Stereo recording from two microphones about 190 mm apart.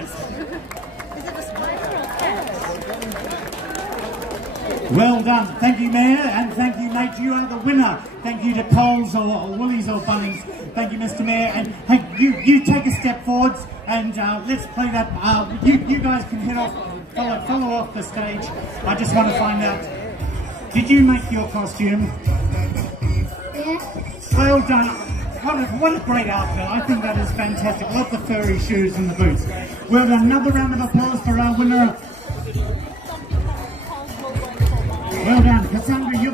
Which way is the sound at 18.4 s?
35° right (ahead or behind).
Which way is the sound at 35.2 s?
40° right (ahead or behind).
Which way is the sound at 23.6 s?
45° right (ahead or behind).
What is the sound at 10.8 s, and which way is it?
A man's voice, 30° right (ahead or behind).